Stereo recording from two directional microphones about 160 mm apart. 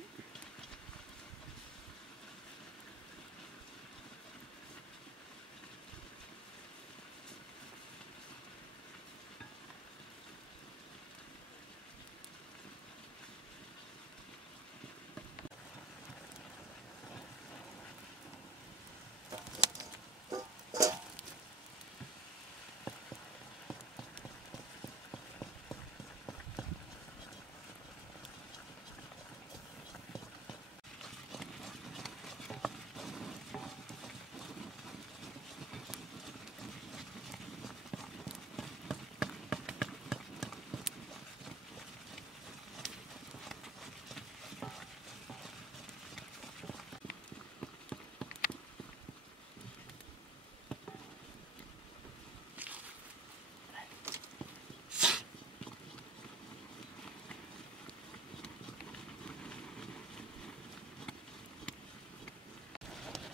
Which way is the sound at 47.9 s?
5° left (ahead or behind).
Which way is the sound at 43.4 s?
Centre (ahead or behind).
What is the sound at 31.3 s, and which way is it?
Horse, centre (ahead or behind).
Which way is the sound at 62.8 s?
5° left (ahead or behind).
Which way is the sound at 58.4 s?
5° left (ahead or behind).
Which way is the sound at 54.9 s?
5° right (ahead or behind).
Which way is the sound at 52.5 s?
10° right (ahead or behind).